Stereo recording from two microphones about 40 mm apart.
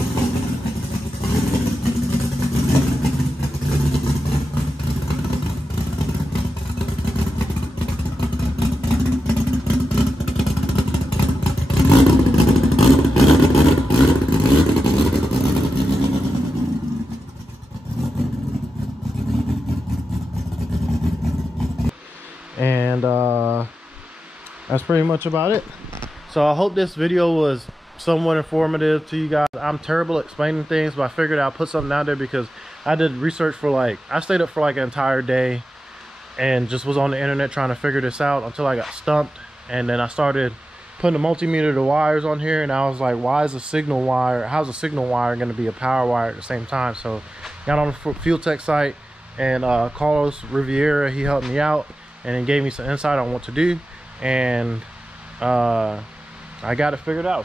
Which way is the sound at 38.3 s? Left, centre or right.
Centre.